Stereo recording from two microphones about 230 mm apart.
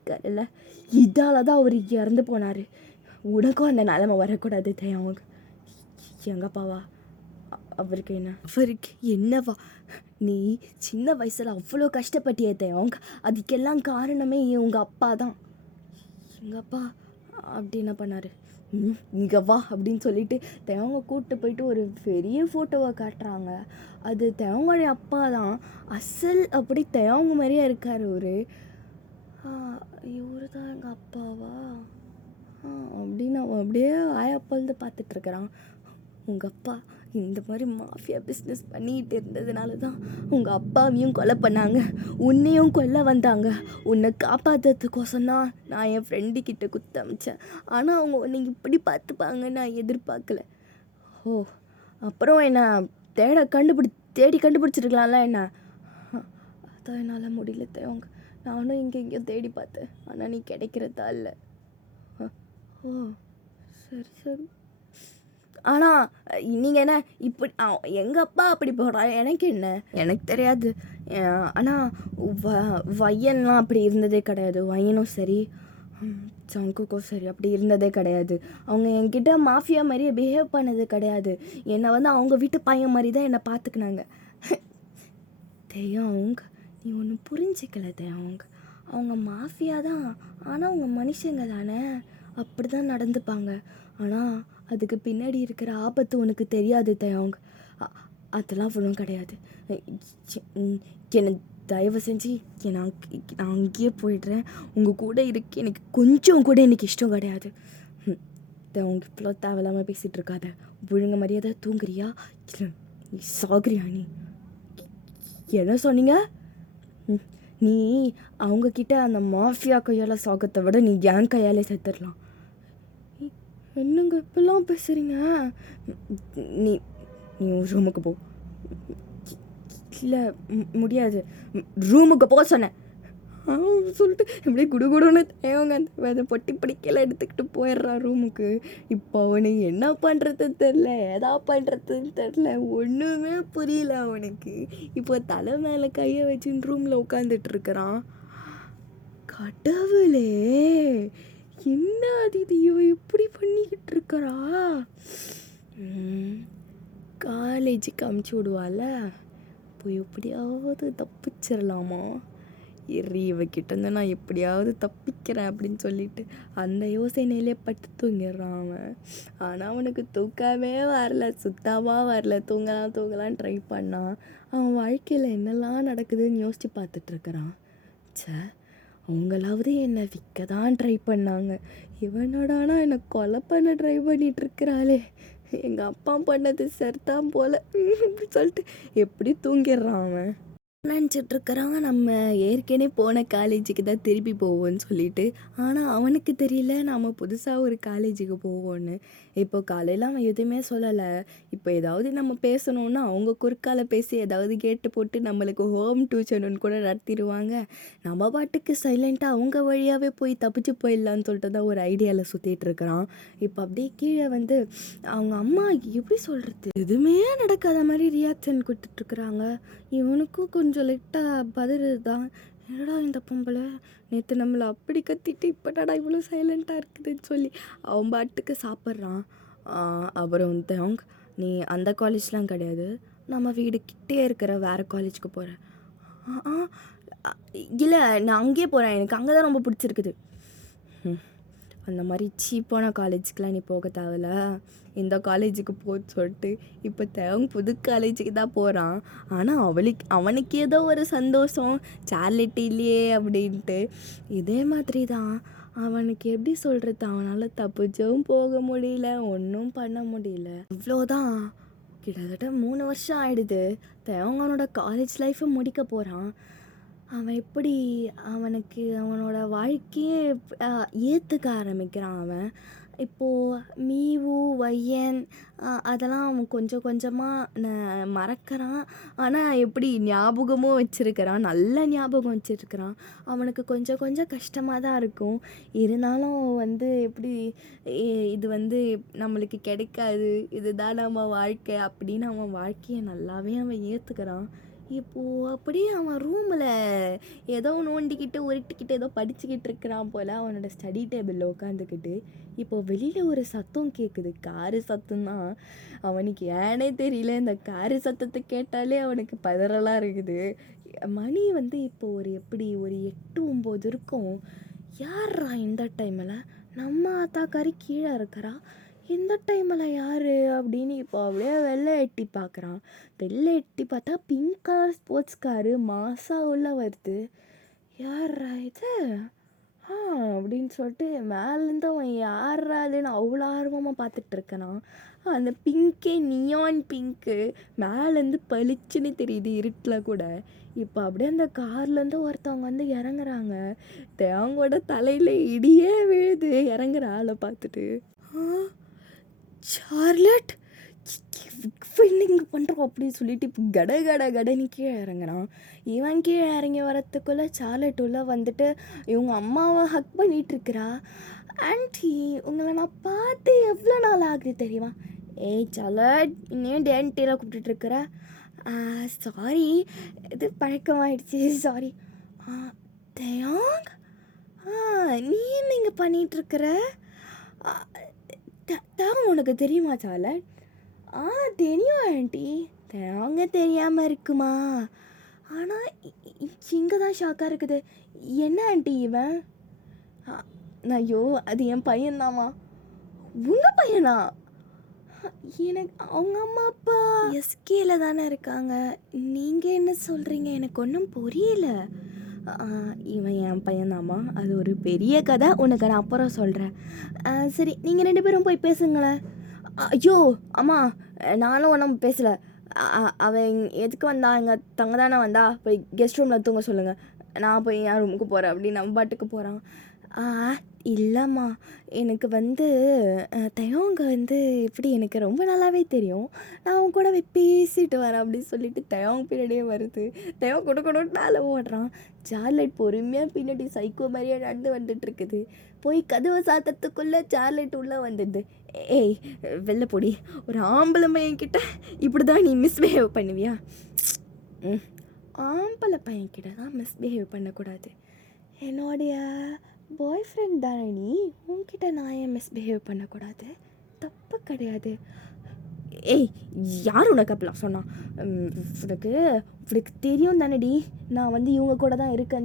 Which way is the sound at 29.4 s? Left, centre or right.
Left.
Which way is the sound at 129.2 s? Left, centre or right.
Left.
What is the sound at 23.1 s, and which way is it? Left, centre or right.
A woman's voice, left.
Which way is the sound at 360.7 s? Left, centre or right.
Left.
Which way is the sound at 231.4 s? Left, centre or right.
Left.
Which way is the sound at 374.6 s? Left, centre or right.
Left.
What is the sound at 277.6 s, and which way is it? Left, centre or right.
Speech, left.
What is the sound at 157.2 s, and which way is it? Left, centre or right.
A woman's voice, left.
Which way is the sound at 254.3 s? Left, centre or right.
Left.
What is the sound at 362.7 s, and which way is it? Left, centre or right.
A woman's voice, left.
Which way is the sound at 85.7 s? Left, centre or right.
Left.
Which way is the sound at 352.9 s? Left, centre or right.
Left.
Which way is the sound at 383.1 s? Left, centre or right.
Left.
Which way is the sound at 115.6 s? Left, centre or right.
Left.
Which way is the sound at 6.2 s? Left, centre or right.
Left.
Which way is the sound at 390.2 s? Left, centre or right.
Left.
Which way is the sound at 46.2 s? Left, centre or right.
Left.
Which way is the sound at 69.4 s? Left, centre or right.
Left.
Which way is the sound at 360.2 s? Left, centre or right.
Left.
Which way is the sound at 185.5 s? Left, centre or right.
Left.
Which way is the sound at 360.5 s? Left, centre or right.
Left.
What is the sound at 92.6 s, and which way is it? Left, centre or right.
A woman's voice, left.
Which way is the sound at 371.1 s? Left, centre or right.
Left.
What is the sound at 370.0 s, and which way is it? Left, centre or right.
A woman's voice, left.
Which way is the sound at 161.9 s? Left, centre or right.
Left.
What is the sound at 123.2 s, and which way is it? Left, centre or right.
A woman's voice, left.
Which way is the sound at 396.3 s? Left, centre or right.
Left.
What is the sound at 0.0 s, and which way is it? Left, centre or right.
Speech, left.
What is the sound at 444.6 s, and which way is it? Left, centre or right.
A woman's voice, left.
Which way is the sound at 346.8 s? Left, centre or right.
Left.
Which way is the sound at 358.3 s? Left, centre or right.
Left.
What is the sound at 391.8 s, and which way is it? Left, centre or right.
A woman's voice, left.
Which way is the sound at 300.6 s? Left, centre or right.
Left.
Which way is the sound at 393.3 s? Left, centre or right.
Left.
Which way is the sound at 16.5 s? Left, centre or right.
Left.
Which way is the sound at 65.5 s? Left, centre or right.
Left.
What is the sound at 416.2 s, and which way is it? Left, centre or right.
A woman's voice, left.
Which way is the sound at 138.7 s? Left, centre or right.
Left.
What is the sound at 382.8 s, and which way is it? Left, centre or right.
Speech, left.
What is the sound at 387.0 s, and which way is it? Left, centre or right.
A woman's voice, left.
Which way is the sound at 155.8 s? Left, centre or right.
Left.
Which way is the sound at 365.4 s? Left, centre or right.
Left.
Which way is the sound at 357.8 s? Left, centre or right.
Left.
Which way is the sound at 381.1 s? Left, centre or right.
Left.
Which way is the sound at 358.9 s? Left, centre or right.
Left.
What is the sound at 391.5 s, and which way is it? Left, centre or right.
A woman's voice, left.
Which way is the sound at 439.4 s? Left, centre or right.
Left.